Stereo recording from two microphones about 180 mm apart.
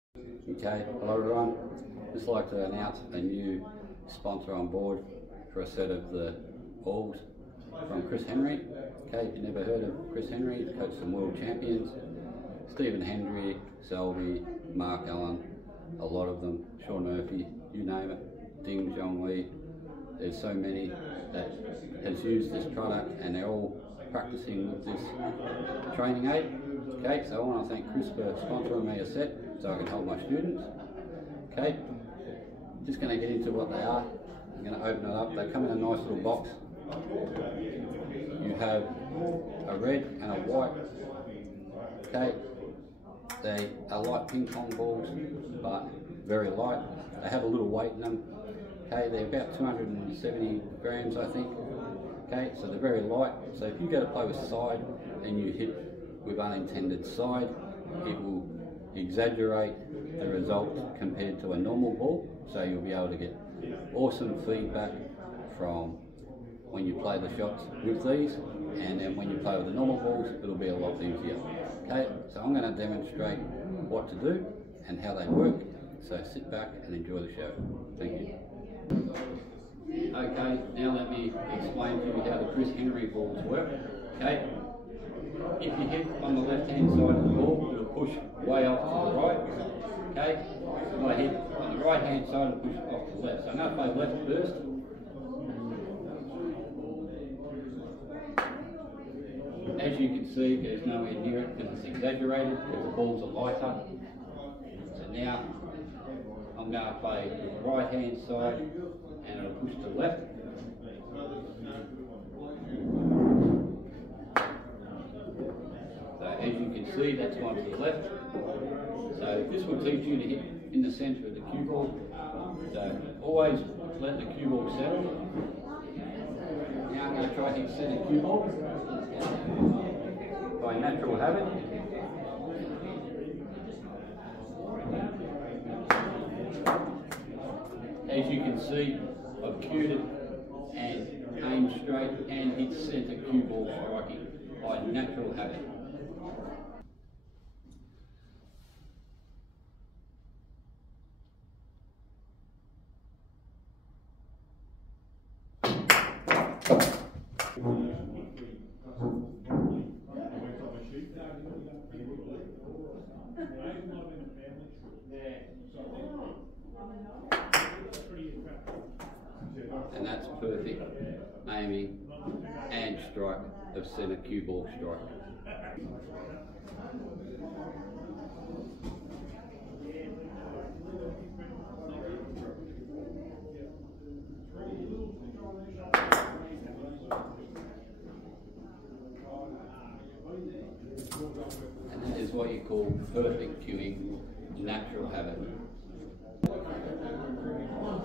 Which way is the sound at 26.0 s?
15° right (ahead or behind).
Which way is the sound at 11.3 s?
15° right (ahead or behind).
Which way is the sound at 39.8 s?
15° right (ahead or behind).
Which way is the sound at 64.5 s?
15° right (ahead or behind).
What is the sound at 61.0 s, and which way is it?
Speech, 15° right (ahead or behind).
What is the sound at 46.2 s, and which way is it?
Speech, 15° right (ahead or behind).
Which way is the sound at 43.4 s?
15° right (ahead or behind).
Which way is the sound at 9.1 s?
15° right (ahead or behind).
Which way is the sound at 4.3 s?
15° right (ahead or behind).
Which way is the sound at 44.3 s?
15° right (ahead or behind).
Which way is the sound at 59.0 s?
15° right (ahead or behind).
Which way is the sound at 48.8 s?
15° right (ahead or behind).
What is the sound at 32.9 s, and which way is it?
A man's voice, 15° right (ahead or behind).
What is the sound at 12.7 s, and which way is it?
A man's voice, 15° right (ahead or behind).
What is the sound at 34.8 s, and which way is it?
A man's voice, 15° right (ahead or behind).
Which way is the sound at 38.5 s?
15° right (ahead or behind).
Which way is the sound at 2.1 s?
15° right (ahead or behind).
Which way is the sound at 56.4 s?
15° right (ahead or behind).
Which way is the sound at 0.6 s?
15° right (ahead or behind).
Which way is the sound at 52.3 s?
15° right (ahead or behind).